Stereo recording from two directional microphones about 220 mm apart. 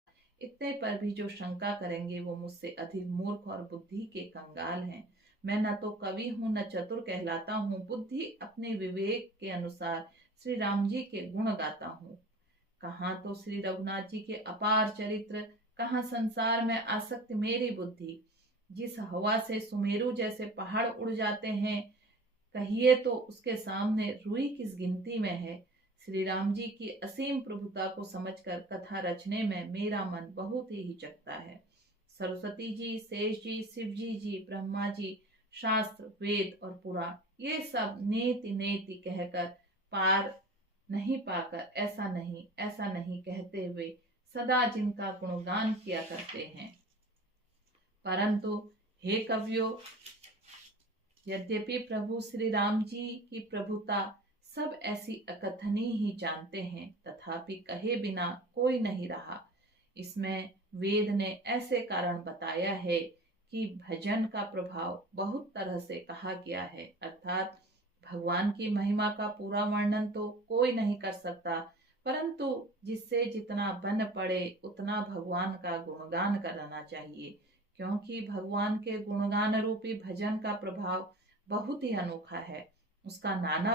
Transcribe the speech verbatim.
इतने पर भी जो शंका करेंगे वो मुझसे अधिक मूर्ख और बुद्धि के कंगाल हैं। मैं न तो कवि हूँ न चतुर कहलाता हूँ, बुद्धि अपने विवेक के अनुसार श्री राम जी के गुण गाता हूँ। कहाँ तो श्री रघुनाथ जी के अपार चरित्र, कहाँ संसार में आसक्त मेरी बुद्धि। जिस हवा से सुमेरु जैसे पहाड़ उड़ जाते हैं, कहिए तो उसके सामने रुई किस गिनती में है। श्री राम जी की असीम प्रभुता को समझकर कथा रचने में मेरा मन बहुत ही हिचकता है। सरस्वती जी, शेष जी, शिव जी जी, ब्रह्मा जी, शास्त्र, वेद और पुराण ये सब नेति नेति कहकर पार नहीं पाकर ऐसा नहीं ऐसा नहीं कहते हुए सदा जिनका गुणगान किया करते हैं। परंतु हे कवियों, यद्यपि प्रभु श्री राम जी की प्रभुता सब ऐसी अकथनीय ही जानते हैं, तथापि कहे बिना कोई नहीं रहा। इसमें वेद ने ऐसे कारण बताया है कि भजन का प्रभाव बहुत तरह से कहा गया है, अर्थात भगवान की महिमा का पूरा वर्णन तो कोई नहीं कर सकता, परंतु जिससे जितना बन पड़े उतना भगवान का गुणगान करना चाहिए, क्योंकि भगवान के गुणगान रूपी भजन का प्रभाव बहुत ही अनोखा है। उसका नाना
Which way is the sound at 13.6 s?
50° right (ahead or behind).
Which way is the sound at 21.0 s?
50° right (ahead or behind).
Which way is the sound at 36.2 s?
50° right (ahead or behind).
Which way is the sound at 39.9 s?
50° right (ahead or behind).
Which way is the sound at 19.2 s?
50° right (ahead or behind).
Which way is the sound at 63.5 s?
50° right (ahead or behind).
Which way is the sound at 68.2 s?
50° right (ahead or behind).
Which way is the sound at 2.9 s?
45° right (ahead or behind).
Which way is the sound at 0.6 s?
50° right (ahead or behind).